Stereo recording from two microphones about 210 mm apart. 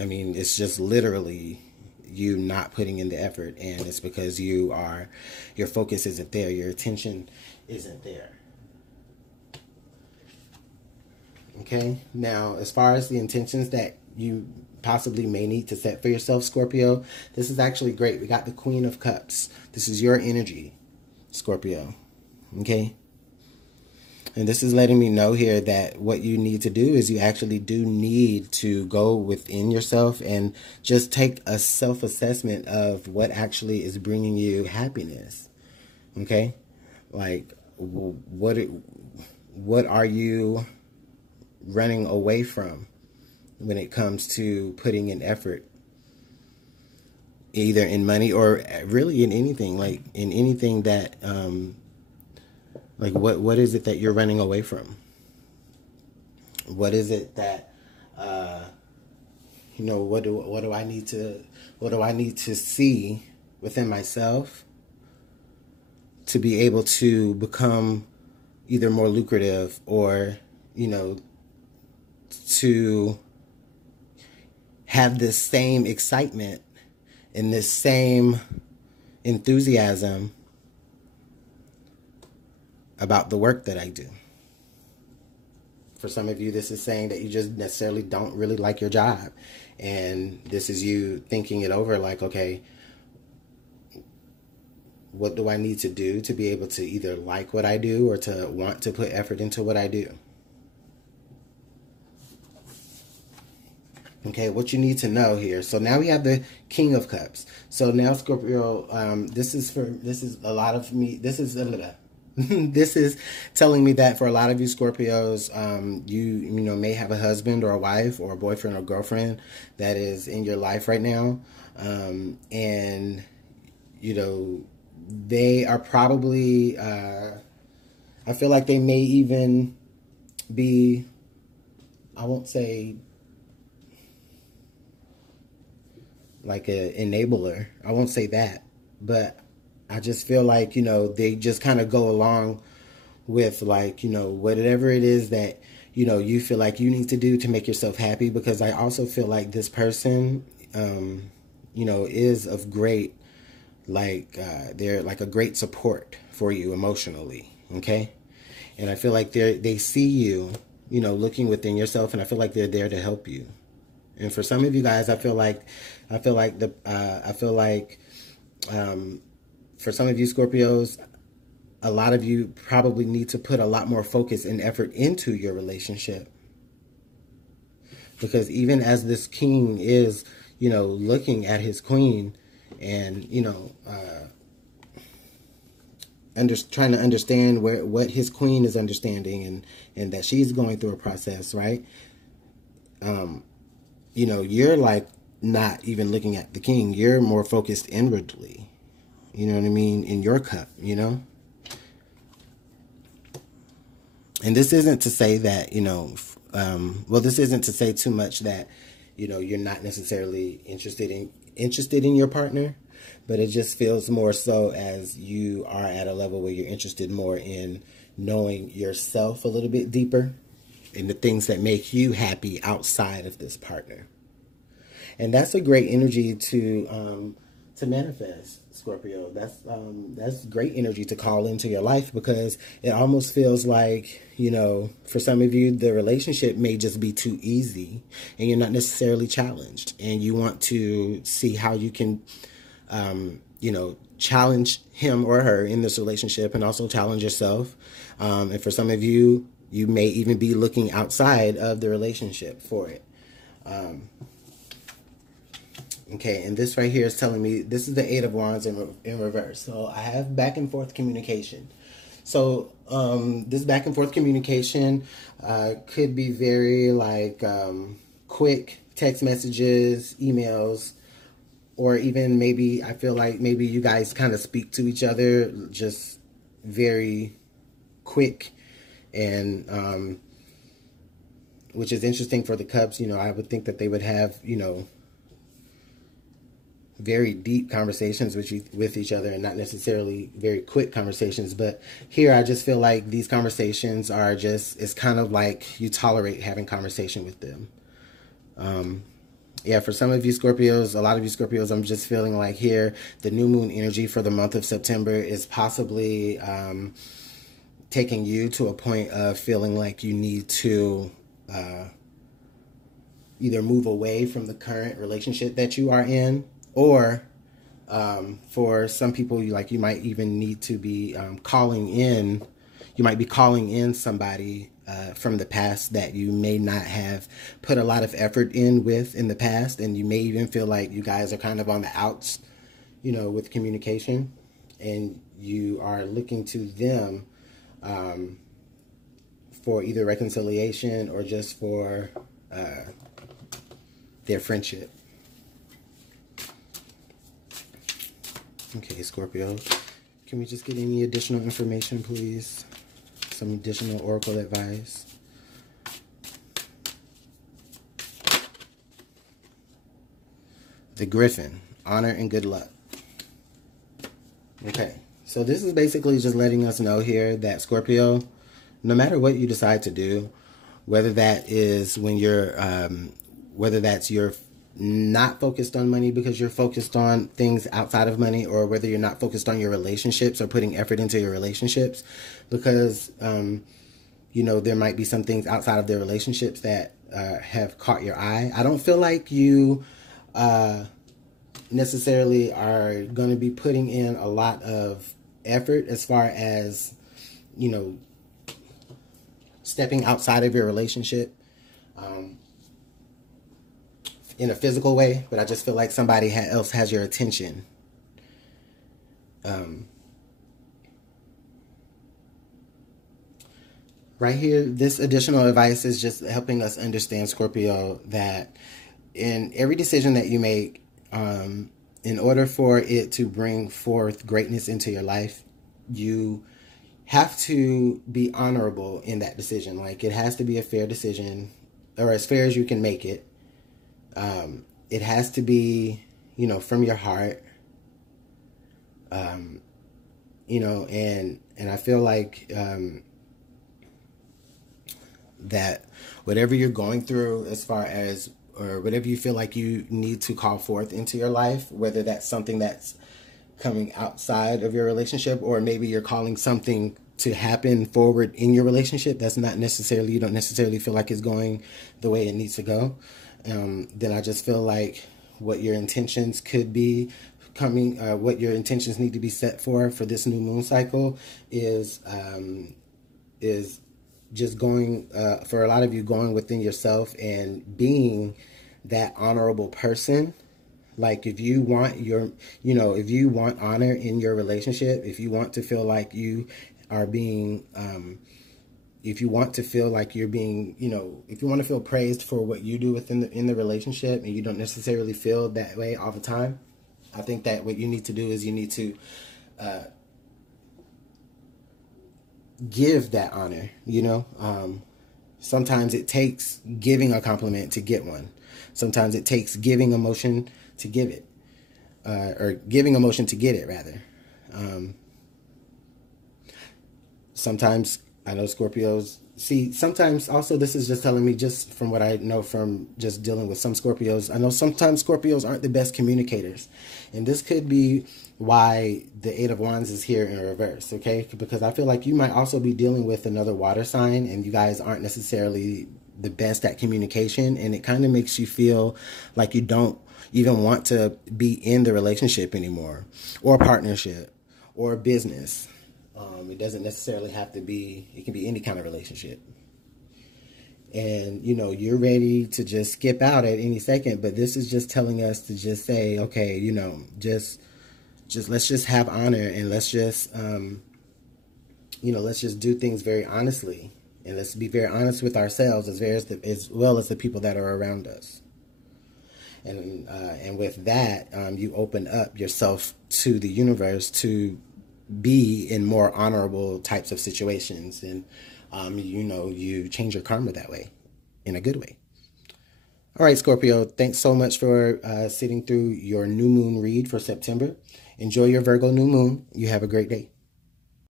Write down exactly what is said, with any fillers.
I mean, it's just literally you not putting in the effort, and it's because you are, your focus isn't there, your attention isn't there. Okay, now as far as the intentions that you possibly may need to set for yourself, Scorpio, this is actually great. We got the Queen of Cups. This is your energy, Scorpio. Okay, and this is letting me know here that what you need to do is you actually do need to go within yourself and just take a self-assessment of what actually is bringing you happiness. Okay, like what it, what are you running away from when it comes to putting in effort, either in money or really in anything, like in anything that, um, like what, what is it that you're running away from? What is it that, uh, you know, what do, what do I need to, what do I need to see within myself to be able to become either more lucrative or, you know, to have this same excitement and this same enthusiasm about the work that I do. For some of you, this is saying that you just necessarily don't really like your job. And this is you thinking it over like, okay, what do I need to do to be able to either like what I do or to want to put effort into what I do? Okay, what you need to know here. So now we have the King of Cups. So now Scorpio, um, this is for this is a lot of me. This is a this is telling me that for a lot of you Scorpios, um, you you know may have a husband or a wife or a boyfriend or girlfriend that is in your life right now, um, and you know they are probably. Uh, I feel like they may even be. I won't say. Like a enabler. I won't say that, but I just feel like, you know, they just kind of go along with like, you know, whatever it is that, you know, you feel like you need to do to make yourself happy. Because I also feel like this person, um, you know, is of great, like, uh, they're like a great support for you emotionally. Okay. And I feel like they're, they see you, you know, looking within yourself, and I feel like they're there to help you. And for some of you guys, I feel like, I feel like the, uh, I feel like, um, for some of you Scorpios, a lot of you probably need to put a lot more focus and effort into your relationship. Because even as this king is, you know, looking at his queen and, you know, uh, under, trying to understand where, what his queen is understanding and, and that she's going through a process, right? Um, you know, you're like not even looking at the king. You're more focused inwardly, you know what I mean? In your cup, you know? And this isn't to say that, you know, um, well, this isn't to say too much that, you know, you're not necessarily interested in, interested in your partner, but it just feels more so as you are at a level where you're interested more in knowing yourself a little bit deeper and the things that make you happy outside of this partner. And that's a great energy to, um, to manifest, Scorpio. That's, um, that's great energy to call into your life, because it almost feels like, you know, for some of you, the relationship may just be too easy and you're not necessarily challenged, and you want to see how you can, um, you know, challenge him or her in this relationship and also challenge yourself. Um, and for some of you, you may even be looking outside of the relationship for it. Um, Okay, and this right here is telling me, this is the Eight of Wands in, in reverse. So I have back and forth communication. So um, this back and forth communication uh, could be very like um, quick text messages, emails, or even maybe, I feel like maybe you guys kind of speak to each other just very quick, and um, which is interesting for the Cups. You know, I would think that they would have, you know, very deep conversations with you, with each other, and not necessarily very quick conversations. But here I just feel like these conversations are just, it's kind of like you tolerate having conversation with them. Um, yeah, for some of you Scorpios, a lot of you Scorpios, I'm just feeling like here, the new moon energy for the month of September is possibly um, taking you to a point of feeling like you need to uh, either move away from the current relationship that you are in, or um, for some people, you like you might even need to be um, calling in. You might be calling in somebody uh, from the past that you may not have put a lot of effort in with in the past, and you may even feel like you guys are kind of on the outs, you know, with communication, and you are looking to them um, for either reconciliation or just for uh, their friendship. Okay, Scorpio, can we just get any additional information, please? Some additional oracle advice. The Griffin, honor and good luck. Okay, so this is basically just letting us know here that Scorpio, no matter what you decide to do, whether that is when you're, um, whether that's you're not focused on money because you're focused on things outside of money, or whether you're not focused on your relationships or putting effort into your relationships, because, um, you know, there might be some things outside of their relationships that uh, have caught your eye. I don't feel like you uh, necessarily are going to be putting in a lot of effort as far as, you know, stepping outside of your relationship. Um, in a physical way, but I just feel like somebody ha- else has your attention. Um, right here, this additional advice is just helping us understand, Scorpio, that in every decision that you make, um, in order for it to bring forth greatness into your life, you have to be honorable in that decision. Like, it has to be a fair decision, or as fair as you can make it. Um, it has to be, you know, from your heart, um, you know, and, and I feel like, um, that whatever you're going through as far as, or whatever you feel like you need to call forth into your life, whether that's something that's coming outside of your relationship, or maybe you're calling something to happen forward in your relationship that's not necessarily, you don't necessarily feel like it's going the way it needs to go. Um, then I just feel like what your intentions could be coming, uh, what your intentions need to be set for, for this new moon cycle is, um, is just going, uh, for a lot of you, going within yourself and being that honorable person. Like, if you want your, you know, if you want honor in your relationship, if you want to feel like you are being, um, if you want to feel like you're being, you know, if you want to feel praised for what you do within the, in the relationship, and you don't necessarily feel that way all the time, I think that what you need to do is you need to uh, give that honor, you know. Um, sometimes it takes giving a compliment to get one. Sometimes it takes giving emotion to give it, uh, or giving emotion to get it, rather. Um, sometimes... I know Scorpios, see, sometimes also this is just telling me, just from what I know from just dealing with some Scorpios, I know sometimes Scorpios aren't the best communicators. And this could be why the Eight of Wands is here in reverse, okay? Because I feel like you might also be dealing with another water sign, and you guys aren't necessarily the best at communication, and it kind of makes you feel like you don't even want to be in the relationship anymore, or partnership, or business. Um, it doesn't necessarily have to be, it can be any kind of relationship. And, you know, you're ready to just skip out at any second, but this is just telling us to just say, okay, you know, just, just, let's just have honor, and let's just, um, you know, let's just do things very honestly, and let's be very honest with ourselves as, very as, the, as well as the people that are around us. And, uh, and with that, um, you open up yourself to the universe to be in more honorable types of situations, and um, you know, you change your karma that way, in a good way. All right, Scorpio, thanks so much for uh, sitting through your new moon read for September. Enjoy your Virgo new moon. You have a great day.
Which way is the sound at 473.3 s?
50° left (ahead or behind).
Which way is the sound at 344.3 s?
50° left (ahead or behind).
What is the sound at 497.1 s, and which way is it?
Speech, 35° left (ahead or behind).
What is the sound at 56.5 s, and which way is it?
Speech, 45° left (ahead or behind).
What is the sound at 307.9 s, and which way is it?
Speech, 50° left (ahead or behind).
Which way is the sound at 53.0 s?
55° left (ahead or behind).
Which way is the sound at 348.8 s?
50° left (ahead or behind).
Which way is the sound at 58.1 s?
50° left (ahead or behind).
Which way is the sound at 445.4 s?
45° left (ahead or behind).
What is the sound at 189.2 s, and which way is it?
Speech, 30° left (ahead or behind).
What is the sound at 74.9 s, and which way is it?
Speech, 40° left (ahead or behind).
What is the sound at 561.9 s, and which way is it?
Speech, 50° left (ahead or behind).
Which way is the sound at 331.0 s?
50° left (ahead or behind).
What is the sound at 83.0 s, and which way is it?
Speech, 45° left (ahead or behind).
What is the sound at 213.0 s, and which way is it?
Speech, 40° left (ahead or behind).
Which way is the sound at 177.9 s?
45° left (ahead or behind).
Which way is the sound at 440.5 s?
55° left (ahead or behind).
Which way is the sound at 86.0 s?
50° left (ahead or behind).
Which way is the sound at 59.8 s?
50° left (ahead or behind).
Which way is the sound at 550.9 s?
50° left (ahead or behind).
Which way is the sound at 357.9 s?
25° left (ahead or behind).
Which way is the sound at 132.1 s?
40° left (ahead or behind).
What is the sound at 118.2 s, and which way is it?
Speech, 50° left (ahead or behind).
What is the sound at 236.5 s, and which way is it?
Speech, 45° left (ahead or behind).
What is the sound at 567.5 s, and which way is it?
Speech, 45° left (ahead or behind).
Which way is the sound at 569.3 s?
50° left (ahead or behind).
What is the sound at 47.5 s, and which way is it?
Speech, 45° left (ahead or behind).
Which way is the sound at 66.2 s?
45° left (ahead or behind).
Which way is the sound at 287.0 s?
45° left (ahead or behind).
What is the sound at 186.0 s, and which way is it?
Speech, 30° left (ahead or behind).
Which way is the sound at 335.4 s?
55° left (ahead or behind).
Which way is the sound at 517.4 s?
50° left (ahead or behind).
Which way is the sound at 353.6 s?
50° left (ahead or behind).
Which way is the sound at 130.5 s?
45° left (ahead or behind).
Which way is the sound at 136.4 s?
50° left (ahead or behind).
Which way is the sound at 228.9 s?
50° left (ahead or behind).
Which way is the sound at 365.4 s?
50° left (ahead or behind).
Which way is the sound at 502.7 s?
50° left (ahead or behind).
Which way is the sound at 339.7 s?
55° left (ahead or behind).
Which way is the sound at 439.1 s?
55° left (ahead or behind).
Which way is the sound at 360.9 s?
50° left (ahead or behind).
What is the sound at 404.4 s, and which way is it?
Speech, 50° left (ahead or behind).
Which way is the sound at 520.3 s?
55° left (ahead or behind).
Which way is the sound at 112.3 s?
45° left (ahead or behind).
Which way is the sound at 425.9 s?
50° left (ahead or behind).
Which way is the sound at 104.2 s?
50° left (ahead or behind).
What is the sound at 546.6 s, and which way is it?
Speech, 45° left (ahead or behind).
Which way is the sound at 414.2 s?
55° left (ahead or behind).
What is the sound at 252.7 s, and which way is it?
Speech, 50° left (ahead or behind).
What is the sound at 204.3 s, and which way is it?
Speech, 45° left (ahead or behind).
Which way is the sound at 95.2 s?
50° left (ahead or behind).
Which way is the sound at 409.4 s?
50° left (ahead or behind).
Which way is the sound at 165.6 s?
50° left (ahead or behind).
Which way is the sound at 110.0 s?
40° left (ahead or behind).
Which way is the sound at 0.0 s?
50° left (ahead or behind).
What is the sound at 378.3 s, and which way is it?
Speech, 50° left (ahead or behind).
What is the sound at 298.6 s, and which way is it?
Speech, 55° left (ahead or behind).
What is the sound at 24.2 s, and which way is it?
Speech, 35° left (ahead or behind).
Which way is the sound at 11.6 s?
50° left (ahead or behind).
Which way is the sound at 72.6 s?
45° left (ahead or behind).